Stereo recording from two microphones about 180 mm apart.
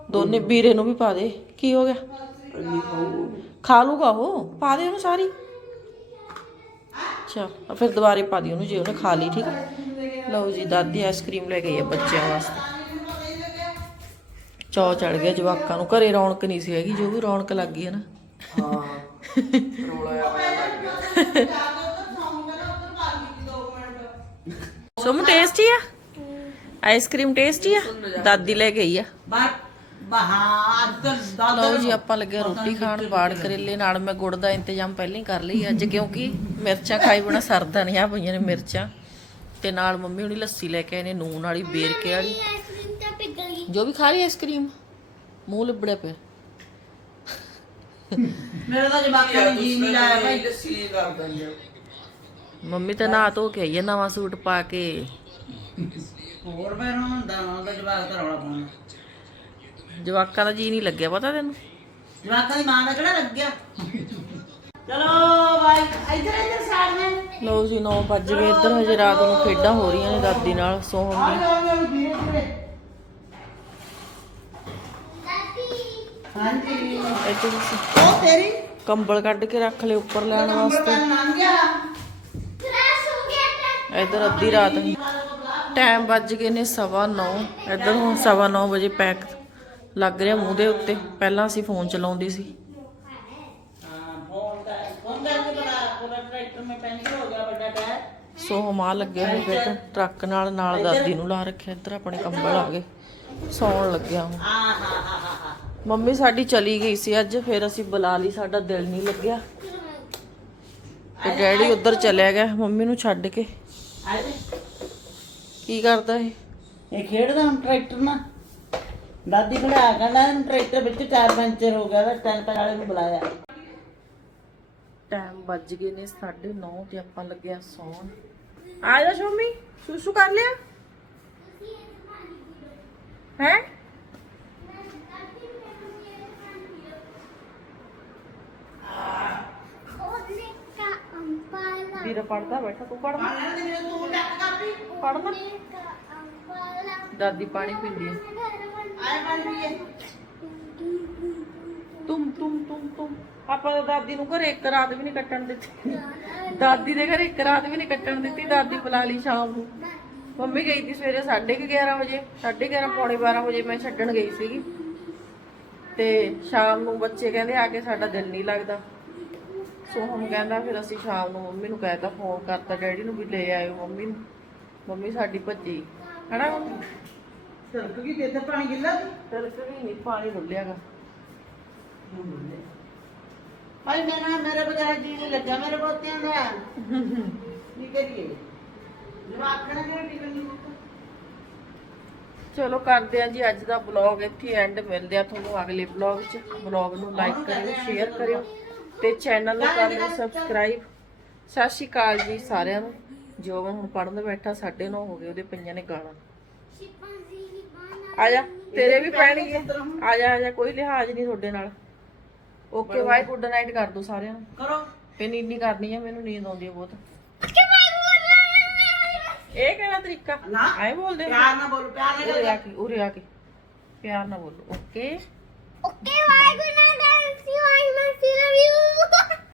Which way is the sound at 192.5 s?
10° right (ahead or behind).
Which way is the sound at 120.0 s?
30° left (ahead or behind).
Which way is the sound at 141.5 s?
20° right (ahead or behind).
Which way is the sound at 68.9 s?
5° right (ahead or behind).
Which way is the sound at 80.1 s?
20° right (ahead or behind).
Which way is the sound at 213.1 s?
5° right (ahead or behind).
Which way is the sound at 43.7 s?
30° left (ahead or behind).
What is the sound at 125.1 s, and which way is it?
A woman's voice, 20° right (ahead or behind).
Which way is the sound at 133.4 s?
10° right (ahead or behind).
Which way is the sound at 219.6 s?
10° right (ahead or behind).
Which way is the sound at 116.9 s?
40° left (ahead or behind).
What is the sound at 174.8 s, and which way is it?
A woman's voice, 10° right (ahead or behind).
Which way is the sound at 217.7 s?
25° right (ahead or behind).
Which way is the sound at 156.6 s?
15° right (ahead or behind).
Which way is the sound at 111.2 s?
Centre (ahead or behind).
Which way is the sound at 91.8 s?
5° right (ahead or behind).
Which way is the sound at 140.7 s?
25° right (ahead or behind).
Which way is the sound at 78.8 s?
5° right (ahead or behind).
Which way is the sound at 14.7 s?
5° right (ahead or behind).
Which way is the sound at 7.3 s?
5° right (ahead or behind).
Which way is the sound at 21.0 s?
10° right (ahead or behind).